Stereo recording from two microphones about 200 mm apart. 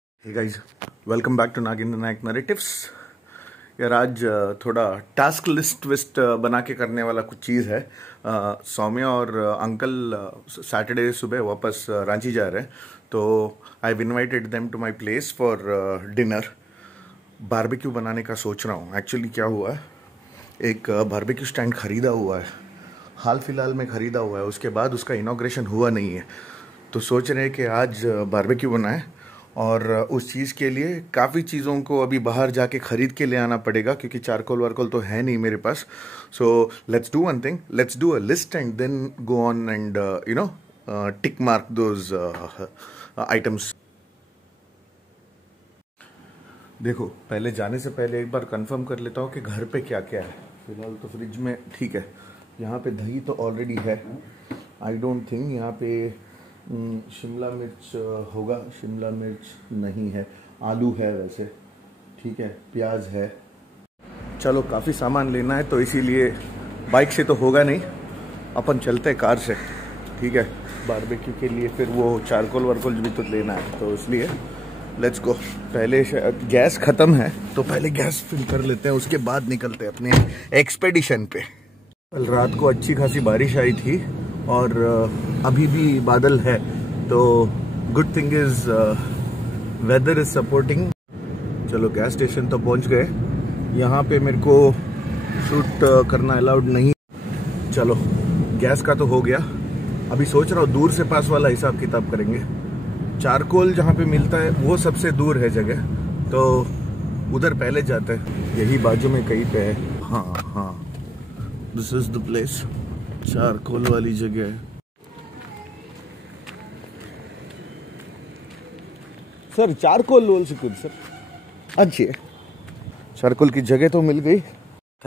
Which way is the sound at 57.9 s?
30° right (ahead or behind).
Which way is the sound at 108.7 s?
15° left (ahead or behind).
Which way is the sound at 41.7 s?
5° left (ahead or behind).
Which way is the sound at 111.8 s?
30° right (ahead or behind).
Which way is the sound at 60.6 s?
40° right (ahead or behind).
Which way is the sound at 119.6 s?
35° left (ahead or behind).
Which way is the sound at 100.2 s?
15° left (ahead or behind).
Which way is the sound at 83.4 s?
Centre (ahead or behind).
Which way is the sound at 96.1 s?
30° left (ahead or behind).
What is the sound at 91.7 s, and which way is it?
Speech, 15° left (ahead or behind).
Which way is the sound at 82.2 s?
15° left (ahead or behind).